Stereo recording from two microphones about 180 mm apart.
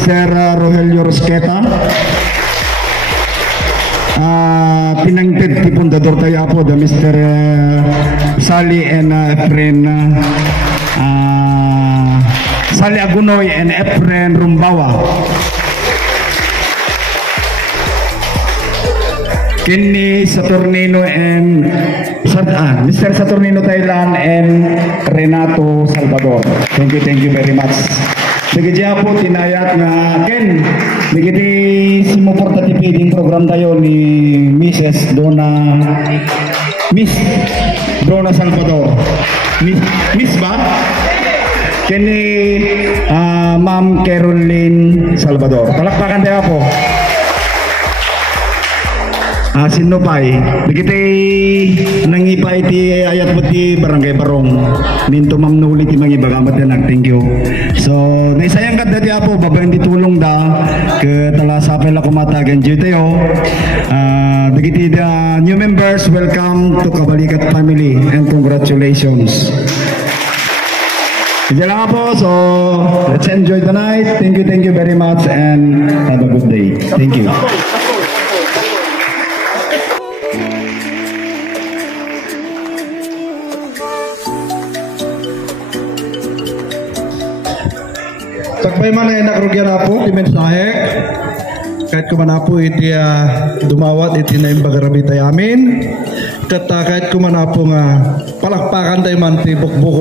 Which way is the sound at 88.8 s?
50° right (ahead or behind).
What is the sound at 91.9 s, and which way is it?
Speech, 65° right (ahead or behind).